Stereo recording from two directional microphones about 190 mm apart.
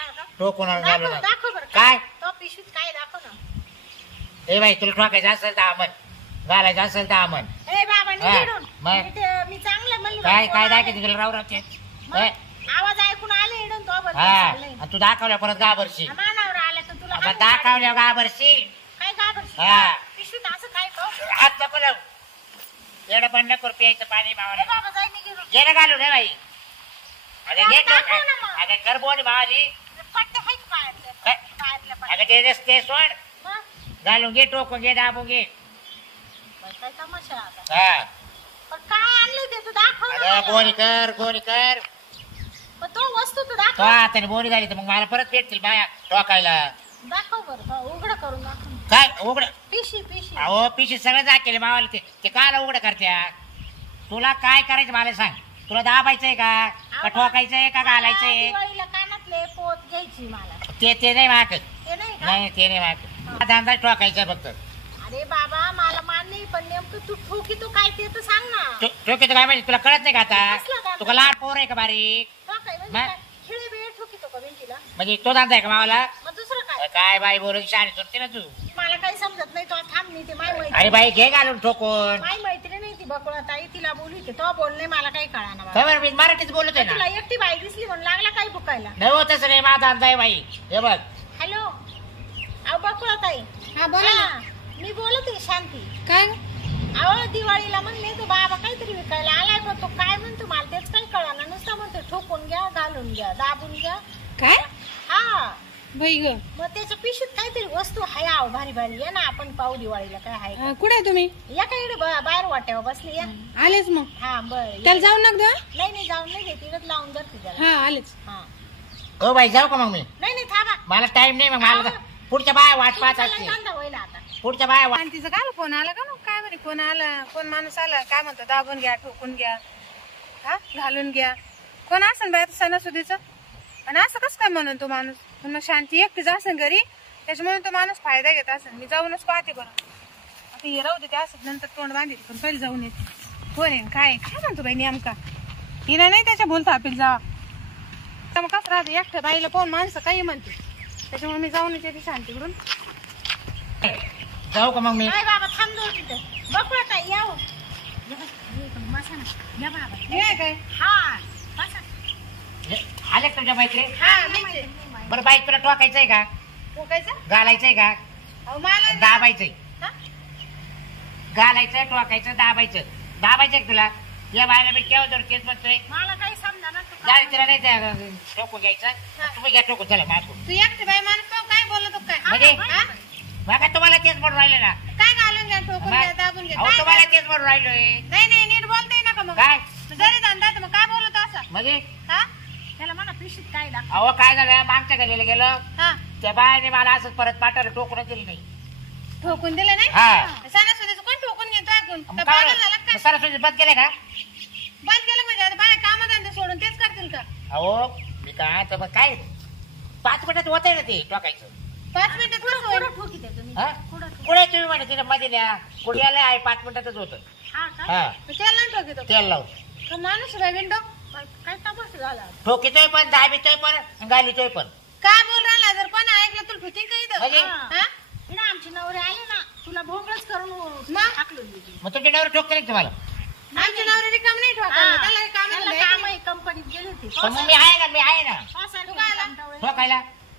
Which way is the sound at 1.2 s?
10° left (ahead or behind).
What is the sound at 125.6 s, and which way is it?
Speech, 5° left (ahead or behind).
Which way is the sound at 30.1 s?
20° right (ahead or behind).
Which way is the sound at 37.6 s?
10° left (ahead or behind).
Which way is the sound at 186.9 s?
15° left (ahead or behind).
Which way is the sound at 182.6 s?
5° left (ahead or behind).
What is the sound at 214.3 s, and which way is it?
A man's voice, 20° left (ahead or behind).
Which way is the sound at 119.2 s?
15° left (ahead or behind).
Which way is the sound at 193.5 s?
10° left (ahead or behind).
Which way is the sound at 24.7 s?
20° right (ahead or behind).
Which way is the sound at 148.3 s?
10° left (ahead or behind).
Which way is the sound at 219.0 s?
20° left (ahead or behind).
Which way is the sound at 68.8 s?
5° left (ahead or behind).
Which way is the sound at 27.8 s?
15° right (ahead or behind).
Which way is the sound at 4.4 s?
15° left (ahead or behind).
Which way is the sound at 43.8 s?
10° left (ahead or behind).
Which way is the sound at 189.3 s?
15° left (ahead or behind).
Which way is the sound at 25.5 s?
5° left (ahead or behind).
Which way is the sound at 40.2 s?
5° left (ahead or behind).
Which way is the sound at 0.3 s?
15° left (ahead or behind).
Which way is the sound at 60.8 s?
10° left (ahead or behind).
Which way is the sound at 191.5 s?
20° left (ahead or behind).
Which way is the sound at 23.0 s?
15° left (ahead or behind).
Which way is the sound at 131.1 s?
10° left (ahead or behind).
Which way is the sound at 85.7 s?
15° left (ahead or behind).